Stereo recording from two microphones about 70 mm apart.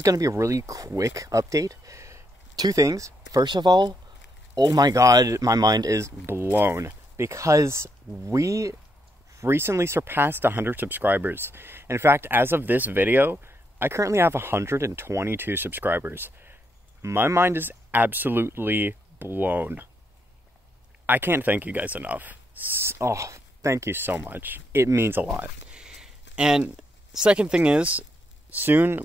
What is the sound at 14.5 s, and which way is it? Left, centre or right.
Speech, right.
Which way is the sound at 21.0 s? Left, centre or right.
Right.